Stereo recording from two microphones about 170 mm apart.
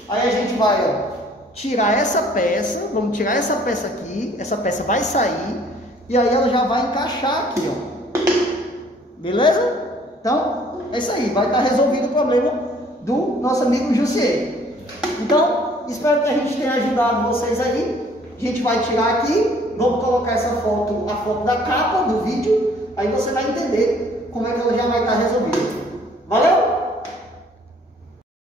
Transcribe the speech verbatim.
Aí a gente vai, ó, tirar essa peça, vamos tirar essa peça aqui, essa peça vai sair, e aí ela já vai encaixar aqui, ó. Beleza? Então, é isso aí, vai estar resolvido o problema do nosso amigo Jussier. Então, espero que a gente tenha ajudado vocês aí. A gente vai tirar aqui, vamos colocar essa foto, a foto da capa do vídeo, aí você vai entender como é que ela já vai estar resolvida. Valeu?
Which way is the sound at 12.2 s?
25° left (ahead or behind).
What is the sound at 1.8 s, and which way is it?
A woman's voice, 45° left (ahead or behind).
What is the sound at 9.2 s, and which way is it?
Speech, 30° left (ahead or behind).